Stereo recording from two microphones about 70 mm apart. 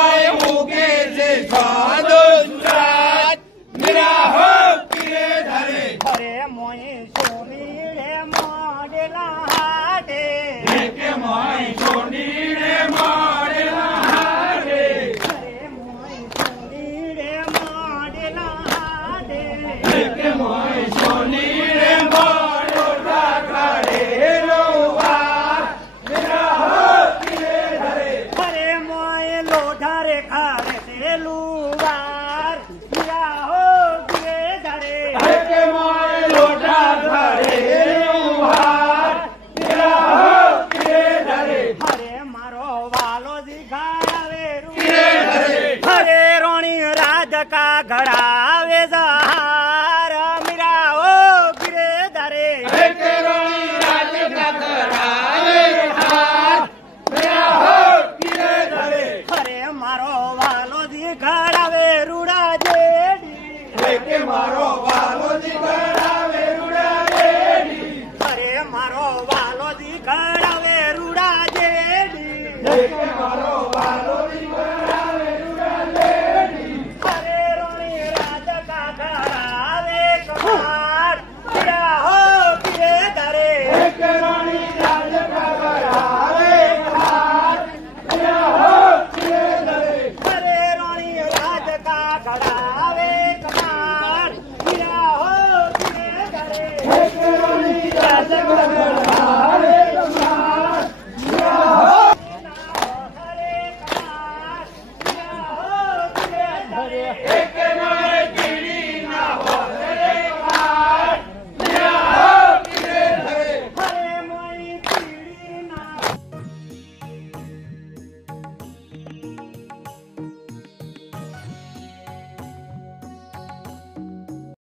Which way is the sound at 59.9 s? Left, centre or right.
Right.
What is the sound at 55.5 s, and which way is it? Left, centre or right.
Chant, centre.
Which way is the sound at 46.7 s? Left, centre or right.
Right.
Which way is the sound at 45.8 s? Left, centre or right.
Right.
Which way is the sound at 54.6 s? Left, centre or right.
Centre.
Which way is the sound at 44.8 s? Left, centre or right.
Centre.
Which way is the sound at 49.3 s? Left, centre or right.
Right.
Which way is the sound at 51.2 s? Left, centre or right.
Right.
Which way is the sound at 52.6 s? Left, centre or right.
Centre.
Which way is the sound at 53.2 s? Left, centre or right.
Right.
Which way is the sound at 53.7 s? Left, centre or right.
Centre.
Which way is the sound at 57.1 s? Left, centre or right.
Right.